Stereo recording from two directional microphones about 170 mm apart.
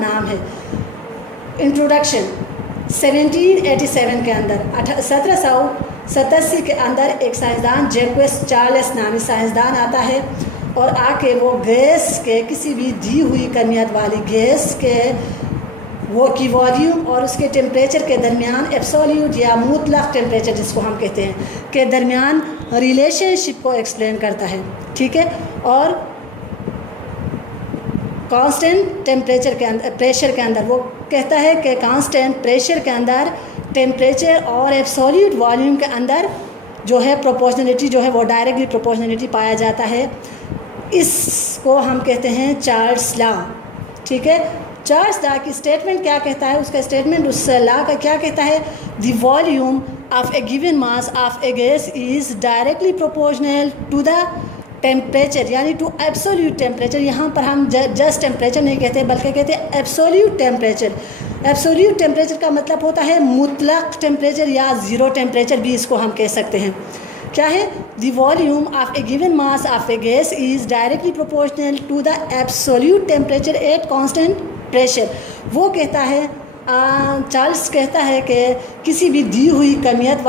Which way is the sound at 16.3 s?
55° left (ahead or behind).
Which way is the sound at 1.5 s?
50° left (ahead or behind).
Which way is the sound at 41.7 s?
45° left (ahead or behind).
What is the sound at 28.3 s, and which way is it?
Speech, 50° left (ahead or behind).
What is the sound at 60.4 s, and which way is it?
A woman's voice, 50° left (ahead or behind).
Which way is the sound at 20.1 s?
50° left (ahead or behind).